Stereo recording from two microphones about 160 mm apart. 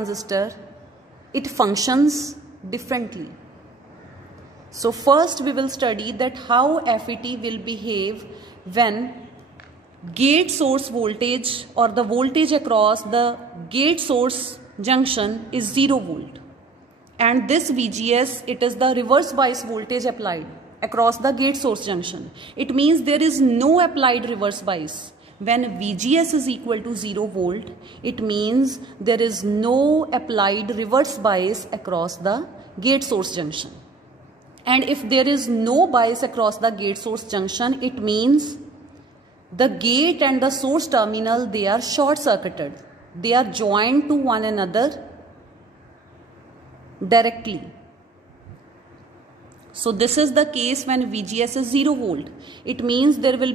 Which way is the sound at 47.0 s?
25° right (ahead or behind).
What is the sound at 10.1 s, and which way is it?
A woman's voice, 40° right (ahead or behind).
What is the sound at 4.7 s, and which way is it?
A woman's voice, 20° right (ahead or behind).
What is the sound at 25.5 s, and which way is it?
A woman's voice, 45° right (ahead or behind).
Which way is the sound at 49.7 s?
40° right (ahead or behind).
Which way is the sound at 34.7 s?
35° right (ahead or behind).